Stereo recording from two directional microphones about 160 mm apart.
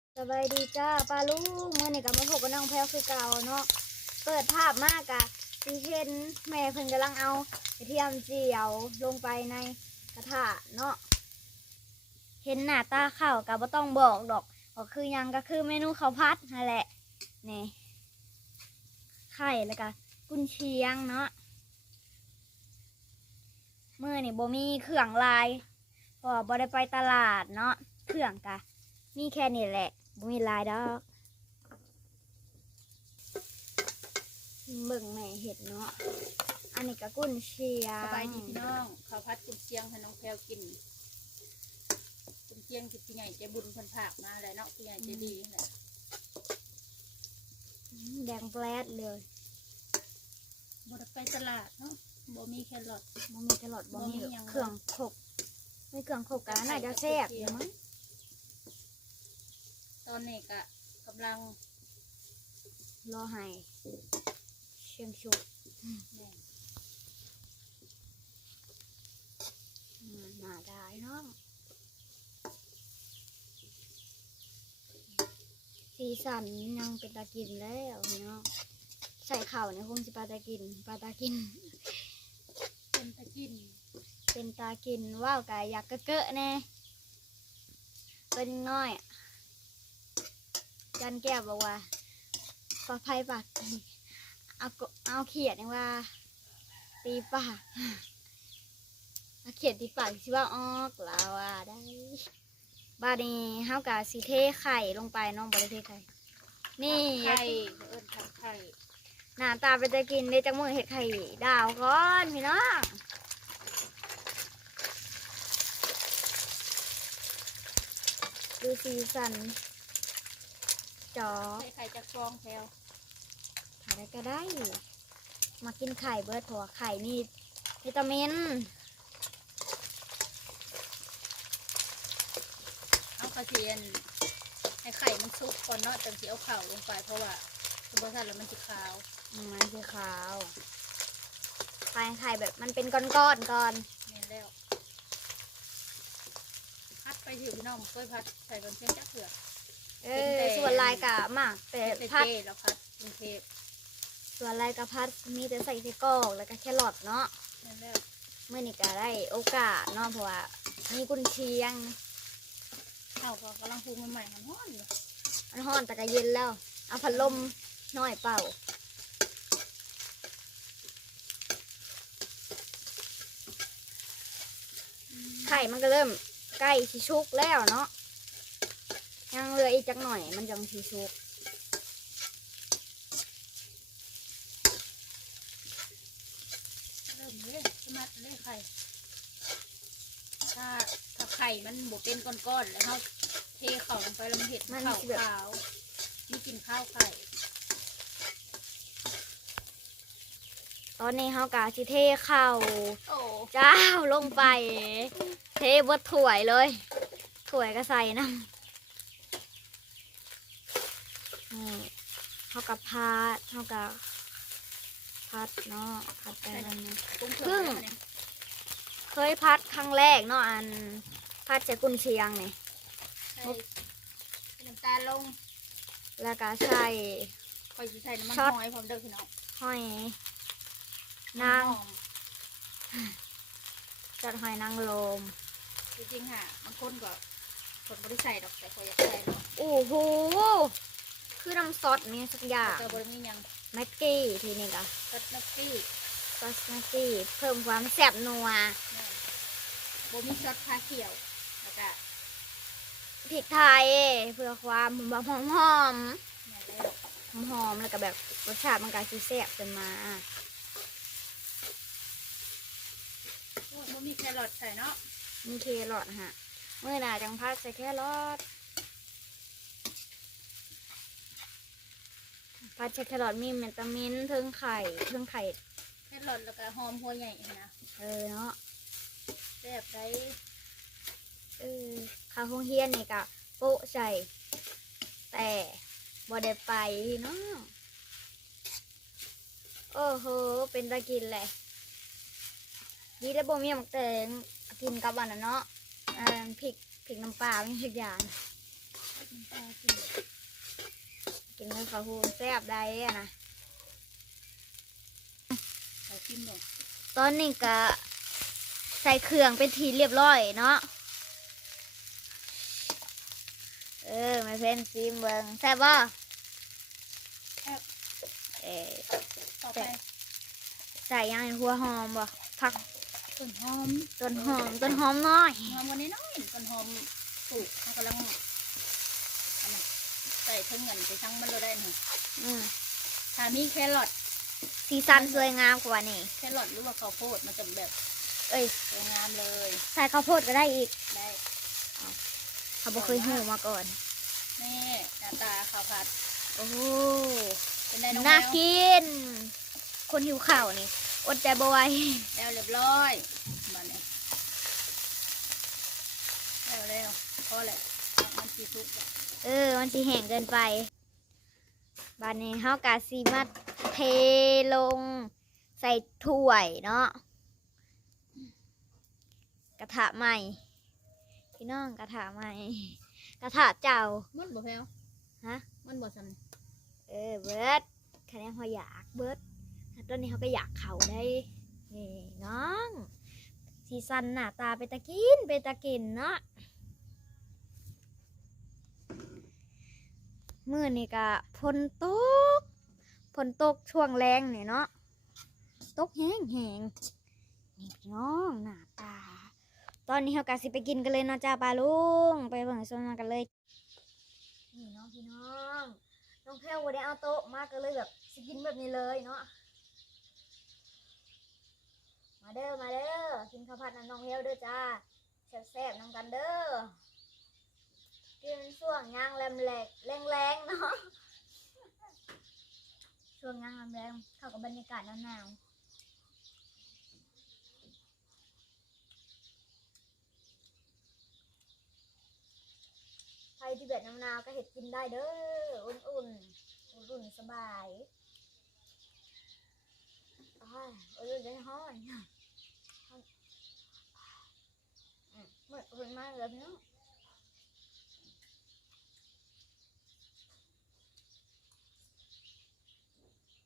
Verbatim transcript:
สบายดีจ้าปลาลูกเมื่อนี่กับมาพบกับน้องแพลวคือเก่าเนาะเปิดภาพมากอะที่เห็นแม่เพิ่นกำลังเอากระเทียมเจียวลงไปในกระทะเนาะเห็นหน้าตาข้าวกับบ่ต้องบอกดอกก็คือยังก็คือเมนูข้าวผัดนั่นแหละนี่ไข่แล้วก็กุนเชียงเนาะเมื่อนี่บ่มีเครื่องลายเพราะบ่ได้ไปตลาดเนาะเครื่องกะมีแค่นี้แหละบ่มีลายดอกเบิ่งแม่เห็ดเนาะอันนี้ก็กุนเชียงสบายดีพี่น้องข้าวผัดกุนเชียงให้น้องแพลวกินกุนเชียงคือพี่ใหญ่ใจบุญคนผักมาเลยเนาะพี่ใหญ่ใจดีแหละแดงแปลดเลยบ่ได้ไปตลาดเนาะบ่มีแครอทบ่มีแครอทบ่มีเครื่องขบไม่เครื่องขบกันน่าจะแซ่บอยู่มั้งตอนนี้ก็กำลังรอให้เชียงชุบหนาได้เนาะสีสันยังเป็นตากินแล้วเนาะใส่ข่าวเนี่ยคงจะปลาตากินปลาตากินเป็นตากินเป็นตากินว้าวไก่อยากเกะๆแน่เป็นน้อยจันแก้วบอกว่าปลาไผ่ปากเอาเอาเขียดเนี่ยว่าตีปากเอาเขียดตีปากสิว่าออกแล้วอ่ะได้บาดนี้เฮากะสีเทไข่ลงไปน้องบริเทไข่นี่ไข่เอิ้นทำไข่หน้าตาเป็นจะกินได้จังมือเห็ดไข่ดาวก่อนพี่น้องดูสีสันจ๋อไข่จะฟองแถวอะไรก็ได้มากินไข่เบิร์ดถั่วไข่มีวิตามินเอากระเทียมให้ไข่มันซุกก่อนเนาะจังสิเอาข่าวลงไปเพราะว่าคือบ่ทันแล้วมันจะขาวมันจะขาวไข่ไข่แบบมันเป็นก้อนๆก่อนก่อนเนี่ยแล้วพัดไปถือพี่น้องกล้วยพัดใส่บนเส้นจักเผือกเออส่วนลายกะมากแต่พัดแล้วพัดกรุงเทพส่วนลายกะพัดมีแต่ใส่ไส้กรอกแล้วก็แครอทเนาะเมื่อนี้ก็ได้โอกาสเนาะเพราะว่ามีกุนเชียงข้าวก็กำลังพูใหม่ๆมันฮ้อนอยู่มันฮ้อนแต่ก็เย็นแล้วเอาพัดลมน้อยเป่าไข่มันก็เริ่มใกล้สิชุกแล้วเนาะยังเหลืออีกจักหน่อยมันจังสิชุกเริ่มเลยสมัดเลยไข่ถ้าถ้าไข่มันบดเป็นก้อนๆแล้วเขาเทเข่าลงไปแล้วมันเห็ดมันขาวๆนี่กินข้าวไข่ตอนนี้เขากะสิเทเข่าเจ้าลงไปเทบดถ้วยเลยถ้วยก็ใส่น้ำเขากับพาดเขากับพัดเนาะพัดไปแล้วนะเพิ่งเคยพัดครั้งแรกเนาะอันพัดใส่กุนเชียงเนี่ยน้ำตาลลงแล้วก็ใส่คอยใส่น้ำมันหอยพร้อมเด้อพี่น้องหอยนาง จัดหอยนางรมจริงๆค่ะบางคนก็คนไม่ได้ใส่ดอกแต่คนอยากใส่ดอกโอ้โหคือน้ำซอสมีสักอย่างแต่บริมียังแม็กกี้ทีนี้ก็ซอสแม็กกี้ซอสแม็กกี้เพิ่มความแซ่บนัวบะมีซอสผ้าเขียวแล้วก็พริกไทยเพื่อความแบบหอมหอมหอมแล้วก็แบบรสชาติมันก็จะแซ่บขึ้นมาบะมีแครอทใส่เนาะมีแครอทฮะเมื่อหน่าจังพัดใส่แครอทพัดใส่แครอทมีวิตามินเทิงไข่เทิงไข่แครอทแล้วก็หอมหัวใหญ่นะเออเนาะแซ่บได้เออข้าวหงเฮียนนี่กะโป๊ะใส่แต่บ่ได้ไปเนาะโอ้โหเป็นตะกินแหละดีแล้วบ่มีหมักเตงกินกับอันนั้นเนาะเออพริกพริกน้ำปลาเป็นทุกอย่างกินกับข้าวหงแซ่บได้อะนะตอนนี้ก็ใส่เครื่องเป็นทีเรียบร้อยเนาะเออไม่เพ้นซีมเบิงแซ่บบ่แซ่บเออใส่ยังหัวหอมบ่ผักต้นหอมต้นหอมต้นหอมน้อยหอมวันนี้น้อยต้นหอมปลูกเขากำลังใส่ทั้งเงินไปทั้งมันเราได้หนึ่งอืมถ้ามีแครอทสีสันสวยงามกว่านี่แครอทหรือว่าข้าวโพดมันจะแบบเอ้ยสวยงามเลยใส่ข้าวโพดก็ได้อีกได้เขาบอกเคยหูมาก่อนนี่หน้าตาข้าวผัดโอ้เป็นไงน้องน่ากินคนหิวข้าวนี่อดใจบ่ไหวแล้วเรียบร้อยมาเนี่ยแล้วแล้วพอแหละมันสีทุกเออมันสีแห้งเกินไปบานนี้เฮากาซีมัดเทลงใส่ถ้วยเนาะกระทะใหม่พี่น้องกระทะใหม่กระทะเจ้ามันบ่แพ้วฮะมันบ่ซ้ำเออเบิร์ดคะแนนพออยากเบิร์ดตอนนี้เขาก็อยากเขาได้นี่น้องซีซันหน้าตาไปตะกินไปตะกินเนาะมื้อนี้ก็ฝนตกฝนตกช่วงแรงเนี่ยเนาะตกแห้งแห้งนี่น้องหน้าตาตอนนี้เรากะสิไปกินกันเลยเนาะจ้าปลาลุงไปเบิ่งโซนกันเลยนี่น้องพี่น้องน้องแพรววันนี้เอาโต๊ะมากันเลยแบบสิกินแบบนี้เลยเนาะมาเด้อมาเด้อกินข้าวผัดน้องแพรวเด้อจ้าแซ่บๆน้องกันเด้อกินช่วงย่างแหลมแหลกแรงๆเนาะช่วงย่างแรงๆเข้ากับบรรยากาศหนาวใครที่แบบน้ำนาวก็เห็ดกินได้เด้ออุ่นอุ่นอุ่นๆสบายอ้ายอุ่นๆได้ห้อนเหมือนอุ่นมากเลยเนาะ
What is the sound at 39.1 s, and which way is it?
Speech, 65° left (ahead or behind).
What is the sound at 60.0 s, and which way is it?
Speech, 65° left (ahead or behind).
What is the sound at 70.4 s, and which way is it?
Speech, 10° right (ahead or behind).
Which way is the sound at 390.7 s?
Centre (ahead or behind).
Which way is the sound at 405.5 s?
15° left (ahead or behind).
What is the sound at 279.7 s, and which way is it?
Speech, 65° left (ahead or behind).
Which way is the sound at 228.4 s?
5° right (ahead or behind).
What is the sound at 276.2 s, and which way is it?
Speech, 60° left (ahead or behind).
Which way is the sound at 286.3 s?
15° right (ahead or behind).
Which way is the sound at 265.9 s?
10° right (ahead or behind).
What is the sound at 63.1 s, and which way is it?
Speech, centre (ahead or behind).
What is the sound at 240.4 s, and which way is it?
Speech, 5° right (ahead or behind).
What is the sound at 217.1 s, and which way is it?
A child's voice, 85° left.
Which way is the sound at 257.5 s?
15° right (ahead or behind).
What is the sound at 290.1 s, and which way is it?
Speech, 20° right (ahead or behind).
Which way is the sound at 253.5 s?
5° right (ahead or behind).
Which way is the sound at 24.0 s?
5° left (ahead or behind).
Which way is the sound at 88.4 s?
5° right (ahead or behind).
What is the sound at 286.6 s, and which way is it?
Frying, 10° right (ahead or behind).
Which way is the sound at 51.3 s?
50° left (ahead or behind).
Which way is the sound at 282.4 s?
5° right (ahead or behind).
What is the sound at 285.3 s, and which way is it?
Frying, 10° right (ahead or behind).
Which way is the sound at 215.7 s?
10° right (ahead or behind).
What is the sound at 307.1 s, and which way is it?
Speech, 5° right (ahead or behind).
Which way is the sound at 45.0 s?
10° left (ahead or behind).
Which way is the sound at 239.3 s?
50° left (ahead or behind).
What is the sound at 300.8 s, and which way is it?
Stir, 25° left (ahead or behind).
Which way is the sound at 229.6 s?
10° right (ahead or behind).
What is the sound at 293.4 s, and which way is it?
Speech, 5° right (ahead or behind).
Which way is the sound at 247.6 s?
5° right (ahead or behind).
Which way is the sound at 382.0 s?
Centre (ahead or behind).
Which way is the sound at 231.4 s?
10° right (ahead or behind).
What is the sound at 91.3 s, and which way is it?
Stir, 15° right (ahead or behind).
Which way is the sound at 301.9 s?
10° right (ahead or behind).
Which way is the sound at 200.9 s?
10° right (ahead or behind).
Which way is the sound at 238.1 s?
60° left (ahead or behind).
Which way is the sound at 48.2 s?
Centre (ahead or behind).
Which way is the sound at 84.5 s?
15° right (ahead or behind).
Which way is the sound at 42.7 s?
75° left (ahead or behind).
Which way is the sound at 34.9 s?
5° right (ahead or behind).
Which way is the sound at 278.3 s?
10° right (ahead or behind).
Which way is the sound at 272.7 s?
10° right (ahead or behind).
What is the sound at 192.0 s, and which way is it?
Speech, 70° left (ahead or behind).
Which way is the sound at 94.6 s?
10° right (ahead or behind).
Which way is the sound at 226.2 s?
Centre (ahead or behind).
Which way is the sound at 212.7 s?
15° right (ahead or behind).